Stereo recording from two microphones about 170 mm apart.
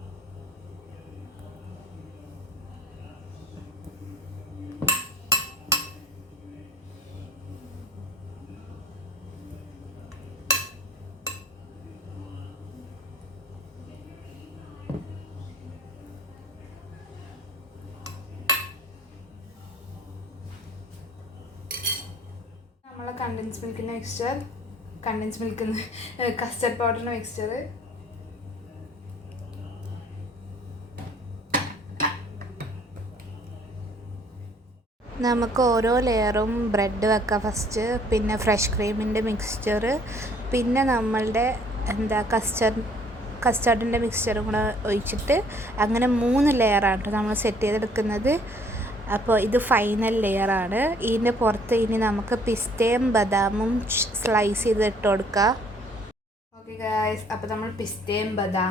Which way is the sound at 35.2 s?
20° right (ahead or behind).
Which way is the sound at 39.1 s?
15° right (ahead or behind).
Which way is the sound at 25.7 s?
40° left (ahead or behind).